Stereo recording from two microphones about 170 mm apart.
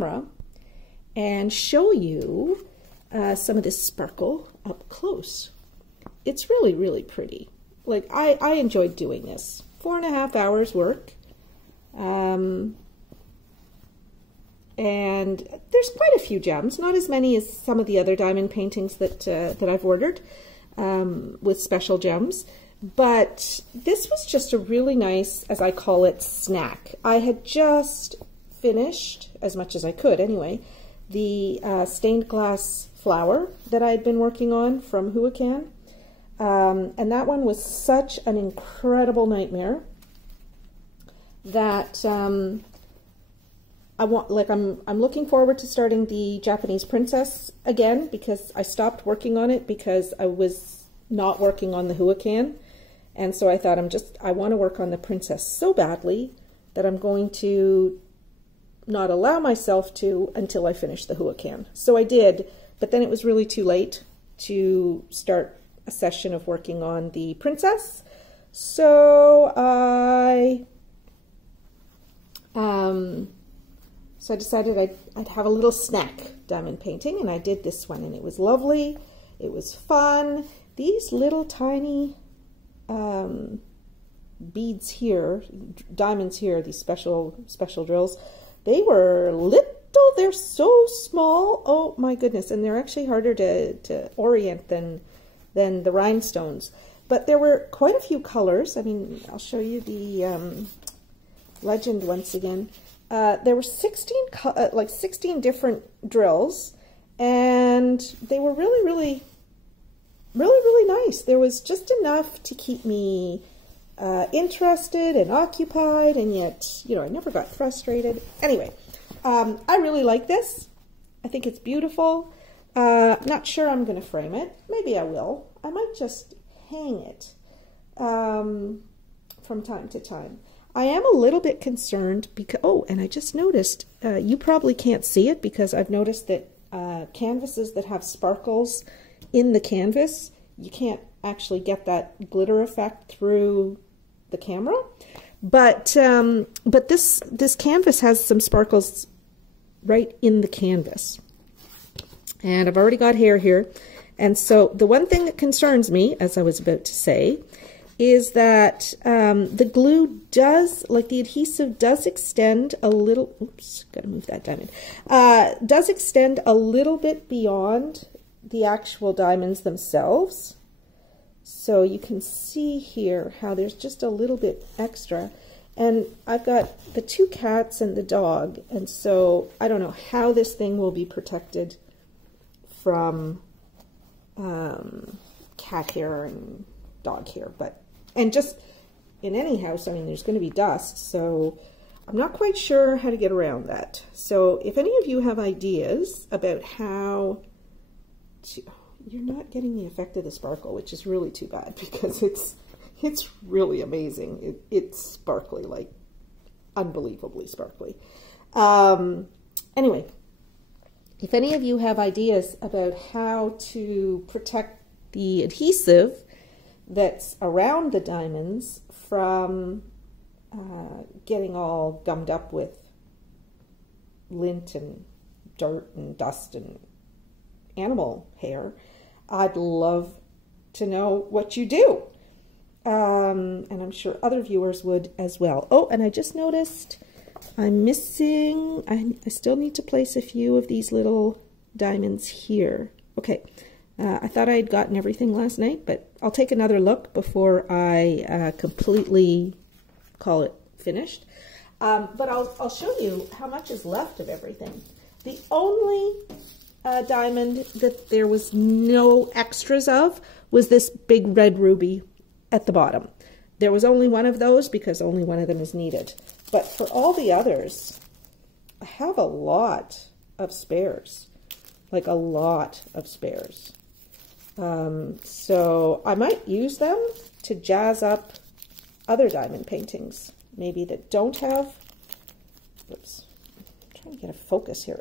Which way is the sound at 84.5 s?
40° left (ahead or behind).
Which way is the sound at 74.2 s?
35° left (ahead or behind).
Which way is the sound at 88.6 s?
30° left (ahead or behind).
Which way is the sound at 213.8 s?
35° left (ahead or behind).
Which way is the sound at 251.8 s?
20° left (ahead or behind).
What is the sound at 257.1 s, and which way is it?
Speech, 45° left (ahead or behind).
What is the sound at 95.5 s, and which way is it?
Speech, 35° left (ahead or behind).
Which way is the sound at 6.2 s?
45° left (ahead or behind).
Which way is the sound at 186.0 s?
35° left (ahead or behind).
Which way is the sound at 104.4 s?
45° left (ahead or behind).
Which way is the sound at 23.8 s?
40° left (ahead or behind).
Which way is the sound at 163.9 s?
45° left (ahead or behind).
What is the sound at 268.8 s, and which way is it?
Speech, 40° left (ahead or behind).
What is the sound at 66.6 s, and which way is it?
Speech, 35° left (ahead or behind).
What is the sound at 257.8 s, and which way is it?
Speech, 75° left (ahead or behind).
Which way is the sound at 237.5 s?
60° left (ahead or behind).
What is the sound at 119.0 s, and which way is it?
Speech, 30° left (ahead or behind).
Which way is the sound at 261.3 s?
60° left (ahead or behind).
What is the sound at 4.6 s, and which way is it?
Speech, 40° left (ahead or behind).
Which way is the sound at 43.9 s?
35° left (ahead or behind).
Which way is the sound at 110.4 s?
35° left (ahead or behind).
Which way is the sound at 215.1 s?
75° left (ahead or behind).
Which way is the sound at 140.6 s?
45° left (ahead or behind).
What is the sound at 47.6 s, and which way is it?
Speech, 35° left (ahead or behind).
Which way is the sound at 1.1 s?
50° left (ahead or behind).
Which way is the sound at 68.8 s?
35° left (ahead or behind).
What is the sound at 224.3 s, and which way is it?
Speech, 35° left (ahead or behind).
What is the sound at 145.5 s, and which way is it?
A woman's voice, 70° left (ahead or behind).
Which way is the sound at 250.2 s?
60° left (ahead or behind).